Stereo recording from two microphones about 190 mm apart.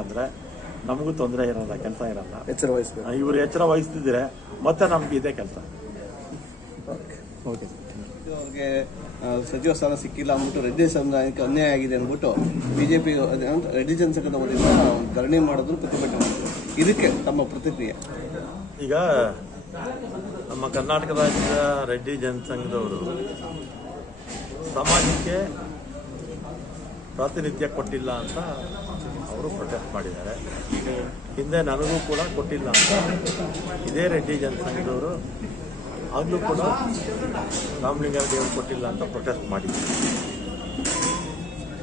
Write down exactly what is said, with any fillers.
ಅಂದ್ರೆ ನಮಗೂ ತೊಂದರೆ ಇರಲ್ಲ, ಕೆಲಸ ಇರಲ್ಲ, ಎಚ್ಚರ ವಹಿಸ್ಬೇಕು. ಇವರು ಎಚ್ಚರ ವಹಿಸ್ತಿದ್ರೆ ಮತ್ತೆ ನಮ್ಗೆ ಇದೆ ಕೆಲಸ. ಓಕೆ, ಅವ್ರಿಗೆ ಸಚಿವ ಸ್ಥಾನ ಸಿಕ್ಕಿಲ್ಲ ಅಂದ್ಬಿಟ್ಟು ರೆಡ್ಡಿ ಸಮುದಾಯಕ್ಕೆ ಅನ್ಯಾಯ ಆಗಿದೆ ಅಂದ್ಬಿಟ್ಟು ಬಿಜೆಪಿ ರೆಡ್ಡಿ ಜನಸಂಘದ ವತಿಯಿಂದ ಧರಣಿ ಮಾಡೋದು, ಪ್ರತಿಭಟನೆ ಮಾಡೋದು, ಇದಕ್ಕೆ ತಮ್ಮ ಪ್ರತಿಕ್ರಿಯೆ? ಈಗ ನಮ್ಮ ಕರ್ನಾಟಕ ರಾಜ್ಯದ ರೆಡ್ಡಿ ಜನಸಂಘದವರು ಸಮಾಜಕ್ಕೆ ಪ್ರಾತಿನಿಧ್ಯ ಕೊಟ್ಟಿಲ್ಲ ಅಂತ ಅವರು ಪ್ರೊಟೆಸ್ಟ್ ಮಾಡಿದ್ದಾರೆ. ಹಿಂದೆ ನನಗೂ ಕೂಡ ಕೊಟ್ಟಿಲ್ಲ ಅಂತ ಇದೇ ರೆಡ್ಡಿ ಜನಸಂಘದವರು ಆಗಲೂ ಕೂಡ ರಾಮಲಿಂಗಾರೆಡ್ಡಿ ಅವರು ಕೊಟ್ಟಿಲ್ಲ ಅಂತ ಪ್ರೊಟೆಸ್ಟ್ ಮಾಡಿದ್ದಾರೆ.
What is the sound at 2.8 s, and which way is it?
A man's voice, 5° right (ahead or behind).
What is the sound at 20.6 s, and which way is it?
A man's voice, 5° right (ahead or behind).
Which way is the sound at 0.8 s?
5° right (ahead or behind).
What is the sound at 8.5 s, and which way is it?
A man's voice, 60° left (ahead or behind).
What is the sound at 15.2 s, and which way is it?
A man's voice, 55° left (ahead or behind).